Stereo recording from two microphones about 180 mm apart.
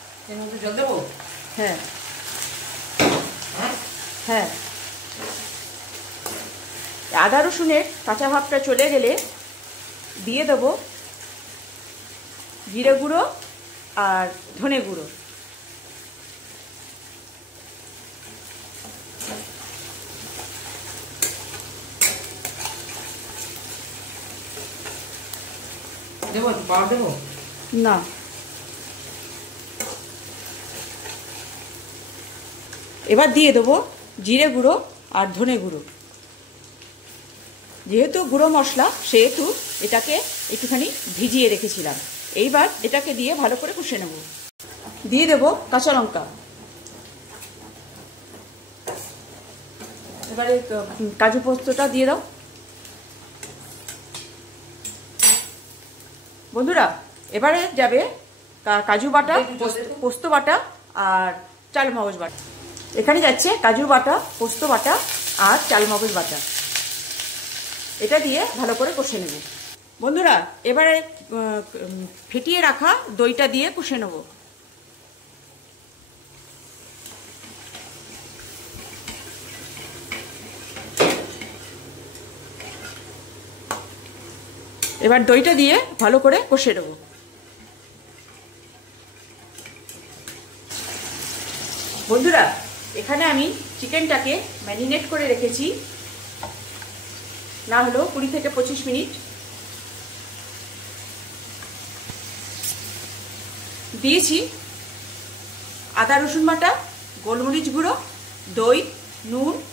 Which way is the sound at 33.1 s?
35° left (ahead or behind).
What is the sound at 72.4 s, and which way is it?
A woman's voice, 60° left (ahead or behind).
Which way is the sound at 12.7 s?
10° left (ahead or behind).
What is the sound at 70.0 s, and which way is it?
Speech, 40° left (ahead or behind).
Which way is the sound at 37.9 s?
45° left (ahead or behind).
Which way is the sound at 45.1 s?
15° left (ahead or behind).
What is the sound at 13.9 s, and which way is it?
Speech, 10° left (ahead or behind).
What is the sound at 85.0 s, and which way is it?
Speech, 65° left (ahead or behind).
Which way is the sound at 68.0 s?
15° left (ahead or behind).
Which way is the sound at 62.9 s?
15° left (ahead or behind).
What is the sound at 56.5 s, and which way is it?
A woman's voice, 10° left (ahead or behind).